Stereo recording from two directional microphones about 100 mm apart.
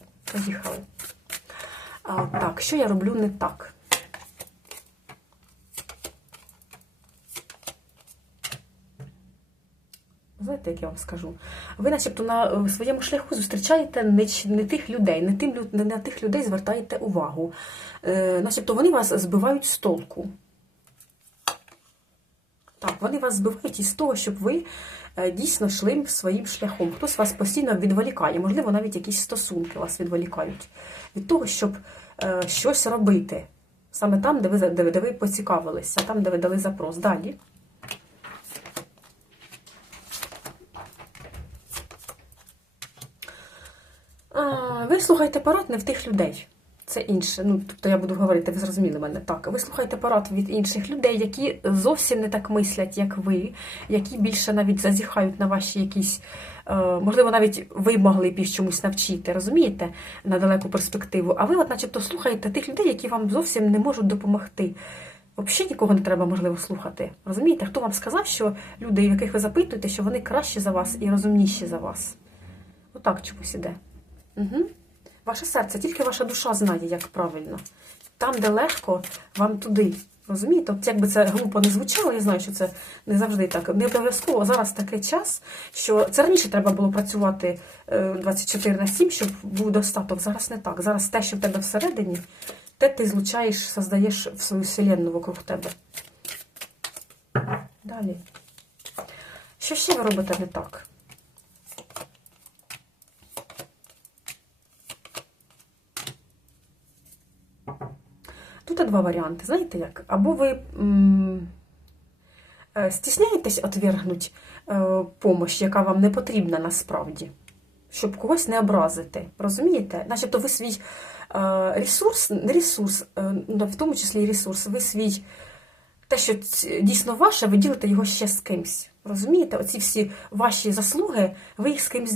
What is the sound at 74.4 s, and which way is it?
Speech, 35° right (ahead or behind).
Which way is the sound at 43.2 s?
30° right (ahead or behind).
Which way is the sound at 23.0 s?
30° right (ahead or behind).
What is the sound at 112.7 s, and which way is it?
A woman's voice, 30° right (ahead or behind).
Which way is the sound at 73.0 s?
20° right (ahead or behind).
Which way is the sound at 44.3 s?
40° right (ahead or behind).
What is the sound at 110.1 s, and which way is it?
Speech, 25° right (ahead or behind).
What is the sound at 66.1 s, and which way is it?
Speech, 15° right (ahead or behind).